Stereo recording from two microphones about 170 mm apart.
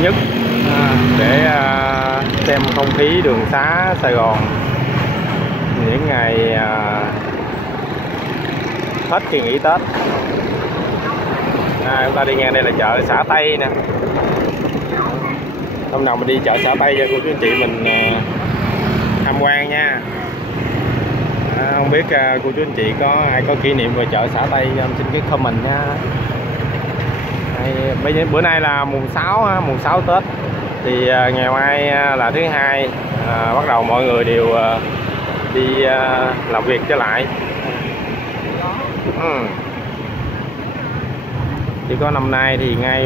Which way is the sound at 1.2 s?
5° left (ahead or behind).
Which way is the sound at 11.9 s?
10° left (ahead or behind).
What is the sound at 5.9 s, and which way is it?
Speech, 15° left (ahead or behind).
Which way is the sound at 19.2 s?
60° left (ahead or behind).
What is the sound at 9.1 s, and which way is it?
Speech, 15° left (ahead or behind).